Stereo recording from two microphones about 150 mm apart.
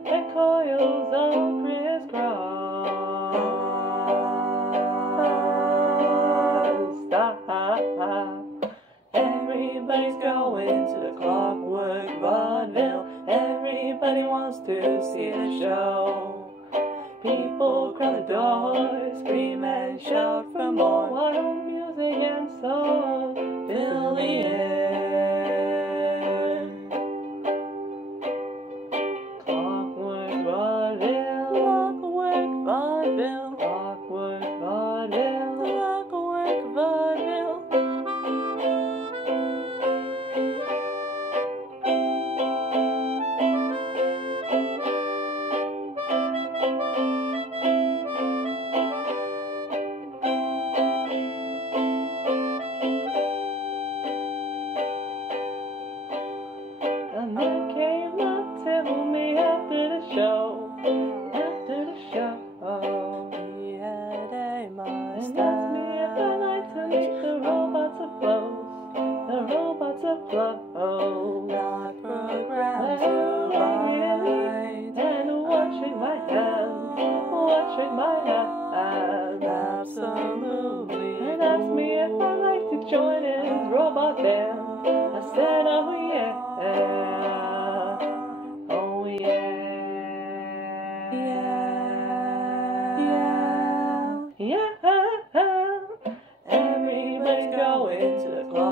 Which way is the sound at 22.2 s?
25° right (ahead or behind).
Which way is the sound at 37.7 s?
50° right (ahead or behind).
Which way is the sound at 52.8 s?
45° right (ahead or behind).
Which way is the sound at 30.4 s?
35° right (ahead or behind).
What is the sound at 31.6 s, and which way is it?
Music, 15° right (ahead or behind).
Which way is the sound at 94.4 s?
35° right (ahead or behind).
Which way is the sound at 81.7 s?
35° right (ahead or behind).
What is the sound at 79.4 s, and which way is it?
Music, 15° right (ahead or behind).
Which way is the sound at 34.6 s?
30° right (ahead or behind).